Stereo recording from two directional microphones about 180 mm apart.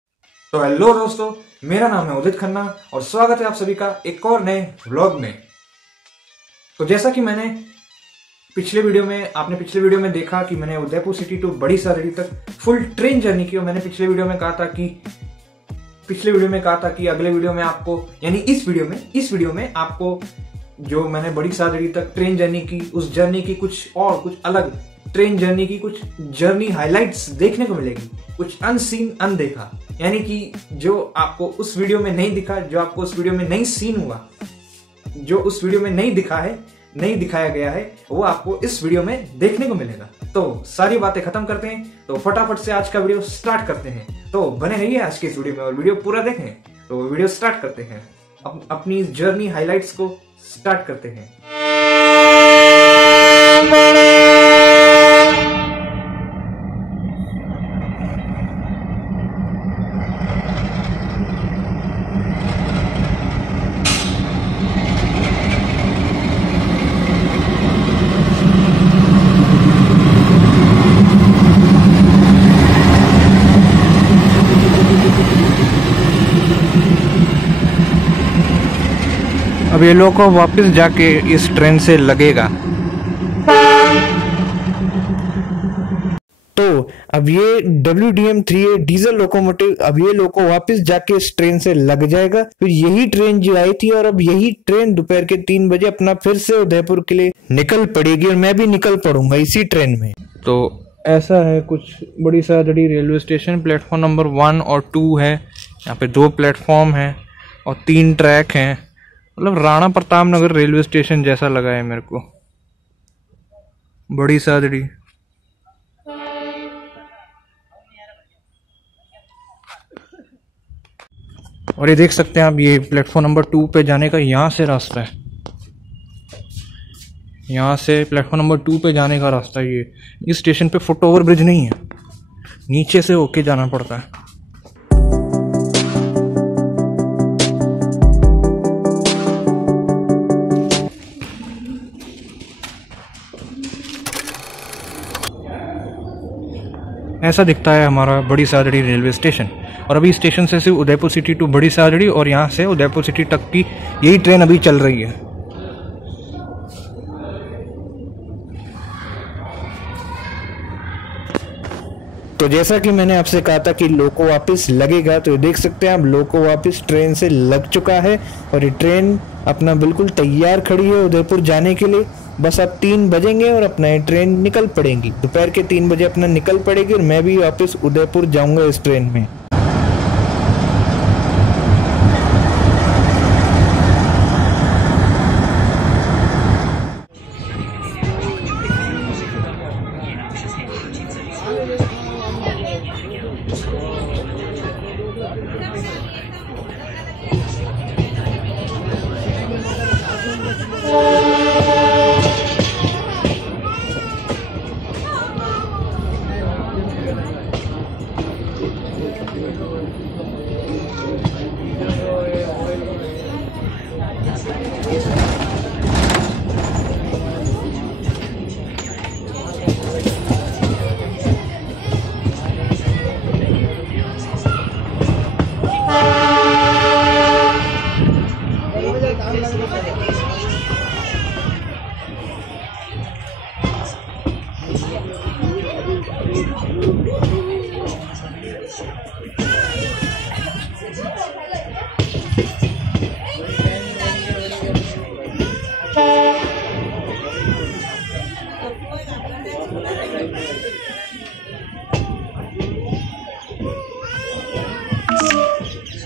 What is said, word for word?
तो हेलो दोस्तों, मेरा नाम है उदित खन्ना और स्वागत है आप सभी का एक और नए व्लॉग में। तो जैसा कि मैंने पिछले वीडियो में आपने पिछले वीडियो में देखा कि मैंने उदयपुर सिटी टू बड़ी सादड़ी तक फुल ट्रेन जर्नी की और मैंने पिछले वीडियो में कहा था कि पिछले वीडियो में कहा था कि अगले वीडियो में आपको यानी इस वीडियो में इस वीडियो में आपको जो मैंने बड़ी सादड़ी तक ट्रेन जर्नी की उस जर्नी की कुछ और कुछ अलग ट्रेन जर्नी की कुछ जर्नी हाइलाइट्स देखने को मिलेगी, कुछ अनसीन अनदेखा, यानी कि जो आपको उस वीडियो में नहीं दिखा, जो आपको उस वीडियो में नहीं सीन हुआ, जो उस वीडियो में नहीं दिखा है नहीं दिखाया गया है, वो आपको इस वीडियो में देखने को मिलेगा। तो सारी बातें खत्म करते हैं, तो फटाफट से आज का वीडियो स्टार्ट करते हैं। तो बने रहिए आज के इस वीडियो में और वीडियो पूरा देखें। तो वीडियो स्टार्ट करते हैं, अप, अपनी जर्नी हाइलाइट्स को स्टार्ट करते हैं। अब ये लोग को वापस जाके इस ट्रेन से लगेगा। तो अब ये डब्ल्यू डी एम थ्री ए डीजल लोकोमोटिव अब ये लोग को वापस जाके इस ट्रेन से लग जाएगा। फिर यही ट्रेन जो आई थी और अब यही ट्रेन दोपहर के तीन बजे अपना फिर से उदयपुर के लिए निकल पड़ेगी और मैं भी निकल पड़ूंगा इसी ट्रेन में। तो ऐसा है कुछ बड़ी Sadri railway station. Platform number one और टू है, यहाँ पे दो प्लेटफॉर्म है और तीन ट्रैक हैं। मतलब राणा प्रताप नगर रेलवे स्टेशन जैसा लगा है मेरे को। बड़ी सादड़ी और ये देख सकते हैं आप, ये प्लेटफॉर्म नंबर टू पे जाने का यहाँ से रास्ता है। यहाँ से प्लेटफॉर्म नंबर टू पे जाने का रास्ता है। ये इस स्टेशन पे फुट ओवर ब्रिज नहीं है, नीचे से होके जाना पड़ता है। ऐसा दिखता है हमारा बड़ी सादड़ी रेलवे स्टेशन। और अभी स्टेशन से सिर्फ उदयपुर सिटी टू बड़ी सादड़ी और यहाँ से उदयपुर सिटी तक की यही ट्रेन अभी चल रही है। तो जैसा कि मैंने आपसे कहा था कि लोको वापस लगेगा, तो देख सकते हैं आप लोको वापस ट्रेन से लग चुका है और ये ट्रेन अपना बिल्कुल तैयार खड़ी है उदयपुर जाने के लिए। बस अब तीन बजेंगे और अपना ये ट्रेन निकल पड़ेगी, दोपहर के तीन बजे अपना निकल पड़ेगी और मैं भी वापस उदयपुर जाऊंगा इस ट्रेन में।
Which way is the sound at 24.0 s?
Centre (ahead or behind).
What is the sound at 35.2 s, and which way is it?
Speech, 5° left (ahead or behind).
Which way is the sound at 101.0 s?
15° right (ahead or behind).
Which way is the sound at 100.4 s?
5° left (ahead or behind).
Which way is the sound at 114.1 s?
5° left (ahead or behind).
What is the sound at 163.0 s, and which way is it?
Speech, 45° left (ahead or behind).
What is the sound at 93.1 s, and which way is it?
Speech, 45° left (ahead or behind).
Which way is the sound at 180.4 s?
5° left (ahead or behind).